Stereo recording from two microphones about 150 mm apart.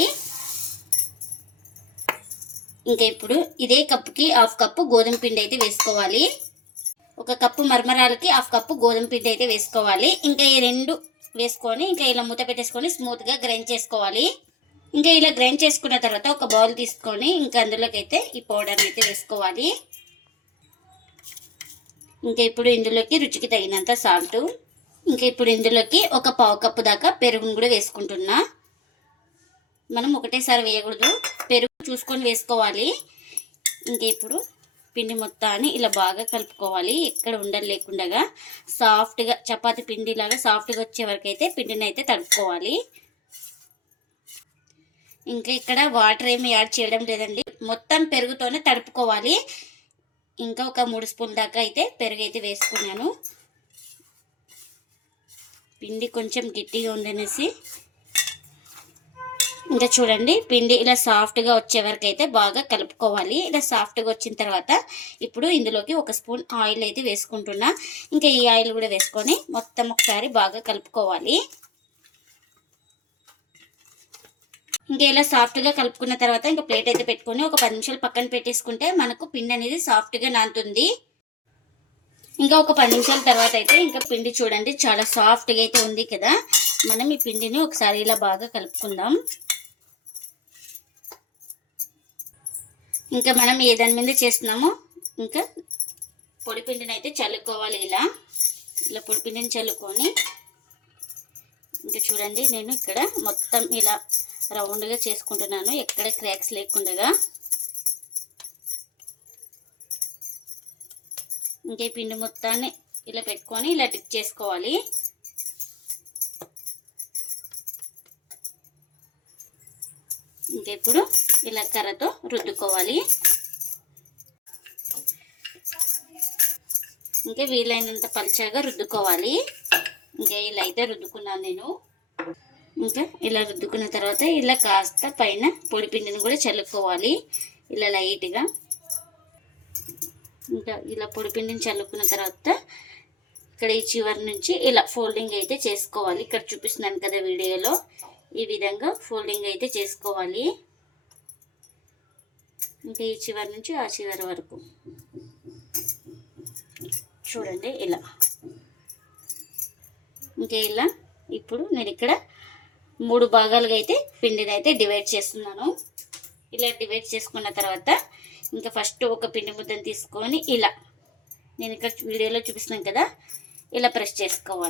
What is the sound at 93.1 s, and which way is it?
Speech, 55° left (ahead or behind).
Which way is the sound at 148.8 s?
30° left (ahead or behind).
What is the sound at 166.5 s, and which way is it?
Speech, 45° left (ahead or behind).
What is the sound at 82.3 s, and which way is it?
Speech, 60° left (ahead or behind).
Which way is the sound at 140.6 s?
35° left (ahead or behind).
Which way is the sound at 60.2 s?
45° left (ahead or behind).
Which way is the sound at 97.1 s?
40° left (ahead or behind).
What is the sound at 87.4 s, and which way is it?
Speech, 55° left (ahead or behind).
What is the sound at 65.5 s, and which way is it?
Speech, 55° left (ahead or behind).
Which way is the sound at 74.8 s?
50° left (ahead or behind).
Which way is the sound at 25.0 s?
65° left (ahead or behind).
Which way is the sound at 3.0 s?
60° left (ahead or behind).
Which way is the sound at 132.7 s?
55° left (ahead or behind).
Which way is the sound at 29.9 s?
55° left (ahead or behind).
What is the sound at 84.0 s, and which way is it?
Speech, 45° left (ahead or behind).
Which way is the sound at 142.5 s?
30° left (ahead or behind).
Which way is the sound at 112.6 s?
40° left (ahead or behind).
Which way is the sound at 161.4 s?
45° left (ahead or behind).